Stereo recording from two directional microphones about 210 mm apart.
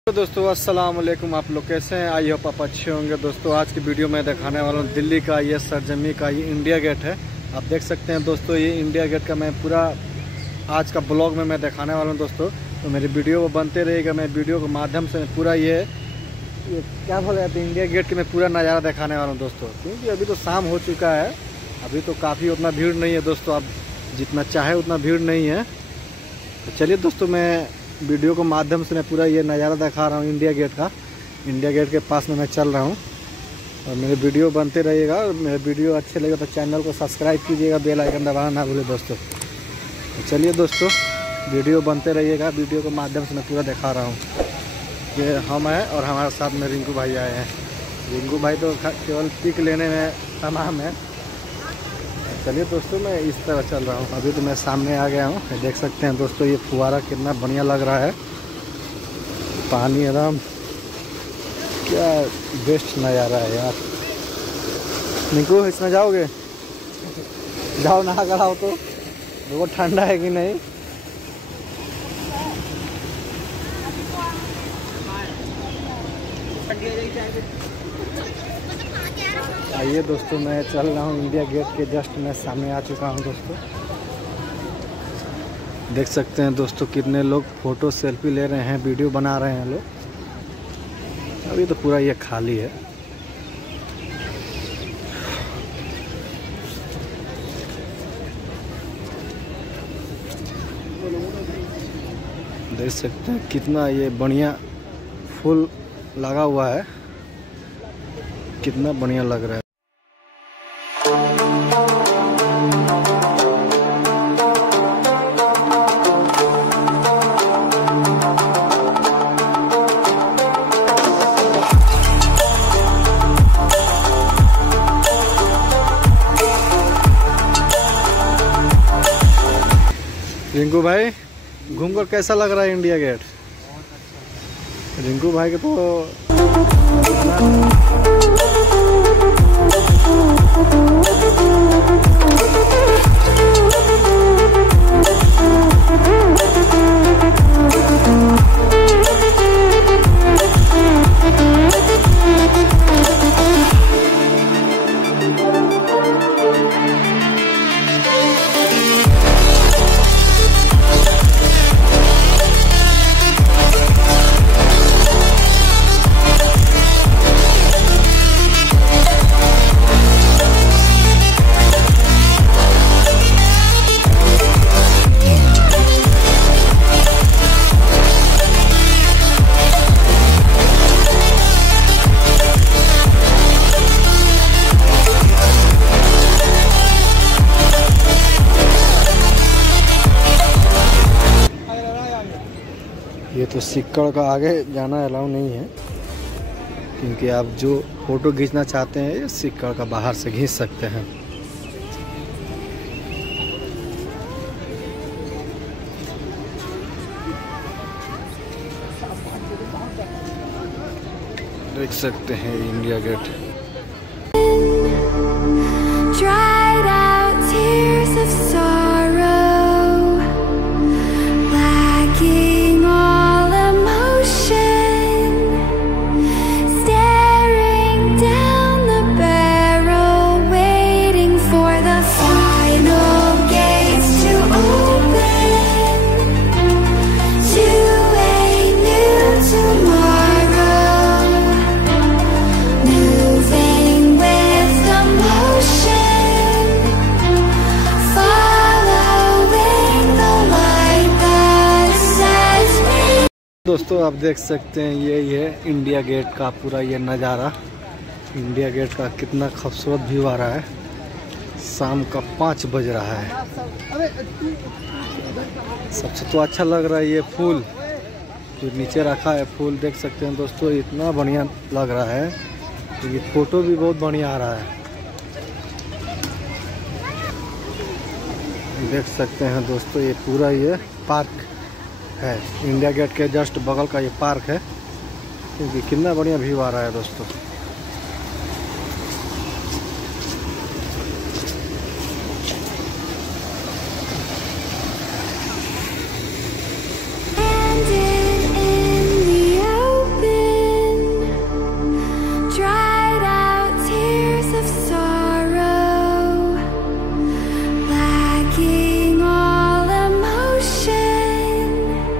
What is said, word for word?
तो दोस्तों अस्सलाम वालेकुम, आप लोग कैसे हैं? आई होप आप अच्छे होंगे। दोस्तों आज की वीडियो में दिखाने वाला हूँ दिल्ली का ये सरजमी का ये इंडिया गेट है। आप देख सकते हैं दोस्तों, ये इंडिया गेट का मैं पूरा आज का ब्लॉग में मैं दिखाने वाला हूँ दोस्तों। तो मेरी वीडियो बनते रहेगा, मैं वीडियो के माध्यम से पूरा ये, ये क्या बोला जाता है इंडिया गेट के मैं पूरा नज़ारा दिखाने वाला हूँ दोस्तों। क्योंकि अभी तो शाम हो चुका है, अभी तो काफ़ी उतना भीड़ नहीं है दोस्तों, आप जितना चाहे उतना भीड़ नहीं है। तो चलिए दोस्तों, मैं वीडियो के माध्यम से मैं पूरा ये नज़ारा दिखा रहा हूँ इंडिया गेट का। इंडिया गेट के पास में मैं चल रहा हूँ और मेरे वीडियो बनते रहिएगा। मेरे वीडियो अच्छे लगे तो चैनल को सब्सक्राइब कीजिएगा, बेल आइकन दबाना ना भूले दोस्तों। तो चलिए दोस्तों, वीडियो बनते रहिएगा, वीडियो के माध्यम से मैं पूरा दिखा रहा हूँ। ये हम हैं और हमारे साथ में रिंकू भाई आए हैं। रिंकू भाई तो केवल पिक लेने में तमाम है। चलिए दोस्तों, मैं इस तरह चल रहा हूँ। अभी तो मैं सामने आ गया हूँ, देख सकते हैं दोस्तों ये फुवारा कितना बढ़िया लग रहा है। पानी एकदम क्या बेस्ट नज़ारा है यार। निकू इसमें जाओगे? जाओ नहा कर आओ। तो वो ठंडा है कि नहीं? आइए दोस्तों, मैं चल रहा हूँ इंडिया गेट के जस्ट मैं सामने आ चुका हूँ दोस्तों। देख सकते हैं दोस्तों कितने लोग फ़ोटो सेल्फी ले रहे हैं, वीडियो बना रहे हैं लोग। अभी तो पूरा ये खाली है। देख सकते हैं कितना ये बढ़िया फूल लगा हुआ है, कितना बढ़िया लग रहा है। रिंकू भाई घूमकर कैसा लग रहा है इंडिया गेट? रिंकू भाई के तो ये तो सिक्कड़ का आगे जाना अलाउ नहीं है, क्योंकि आप जो फ़ोटो खींचना चाहते हैं ये सिक्कड़ का बाहर से खींच सकते हैं। देख सकते हैं इंडिया गेट। दोस्तों आप देख सकते हैं ये ये इंडिया गेट का पूरा ये नज़ारा। इंडिया गेट का कितना खूबसूरत व्यू आ रहा है। शाम का पाँच बज रहा है। सबसे तो अच्छा लग रहा है ये फूल जो नीचे रखा है। फूल देख सकते हैं दोस्तों, इतना बढ़िया लग रहा है। ये फोटो भी बहुत बढ़िया आ रहा है। देख सकते हैं दोस्तों ये पूरा ये पार्क है। इंडिया गेट के जस्ट बगल का ये पार्क है, क्योंकि कितना बढ़िया व्यू आ रहा है दोस्तों।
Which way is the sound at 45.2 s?
Centre (ahead or behind).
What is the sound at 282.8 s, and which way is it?
Speech, 5° left (ahead or behind).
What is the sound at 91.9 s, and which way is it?
Speech, 5° left (ahead or behind).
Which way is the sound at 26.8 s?
5° left (ahead or behind).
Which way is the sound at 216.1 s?
Centre (ahead or behind).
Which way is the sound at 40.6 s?
Centre (ahead or behind).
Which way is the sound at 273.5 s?
5° right (ahead or behind).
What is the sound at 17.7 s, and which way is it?
Speech, 5° left (ahead or behind).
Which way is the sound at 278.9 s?
10° left (ahead or behind).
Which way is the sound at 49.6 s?
Centre (ahead or behind).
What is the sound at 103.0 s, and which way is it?
Speech, centre (ahead or behind).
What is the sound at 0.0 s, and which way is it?
Speech, centre (ahead or behind).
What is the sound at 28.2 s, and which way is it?
Speech, 15° right (ahead or behind).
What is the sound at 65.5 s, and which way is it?
Speech, 10° left (ahead or behind).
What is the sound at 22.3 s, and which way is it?
Speech, 5° left (ahead or behind).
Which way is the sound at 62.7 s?
Centre (ahead or behind).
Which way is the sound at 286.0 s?
5° left (ahead or behind).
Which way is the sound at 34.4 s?
5° right (ahead or behind).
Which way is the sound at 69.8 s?
Centre (ahead or behind).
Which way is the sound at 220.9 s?
Centre (ahead or behind).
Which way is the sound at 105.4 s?
10° left (ahead or behind).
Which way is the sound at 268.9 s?
Centre (ahead or behind).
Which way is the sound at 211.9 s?
Centre (ahead or behind).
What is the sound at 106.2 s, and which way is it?
Speech, centre (ahead or behind).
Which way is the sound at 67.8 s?
15° right (ahead or behind).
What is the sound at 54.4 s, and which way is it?
Speech, centre (ahead or behind).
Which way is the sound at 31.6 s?
Centre (ahead or behind).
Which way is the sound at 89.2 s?
10° right (ahead or behind).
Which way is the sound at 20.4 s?
5° left (ahead or behind).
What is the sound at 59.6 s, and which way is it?
Speech, 5° left (ahead or behind).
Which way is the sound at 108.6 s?
Centre (ahead or behind).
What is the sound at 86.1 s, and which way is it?
Speech, centre (ahead or behind).